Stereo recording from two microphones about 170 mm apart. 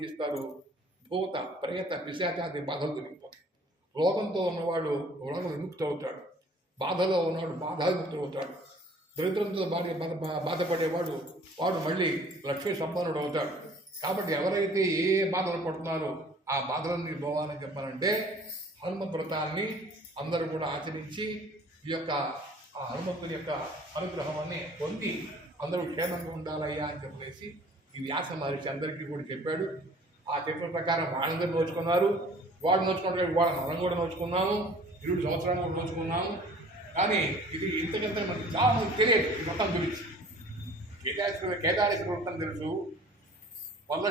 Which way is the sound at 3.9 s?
25° right (ahead or behind).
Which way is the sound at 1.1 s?
30° right (ahead or behind).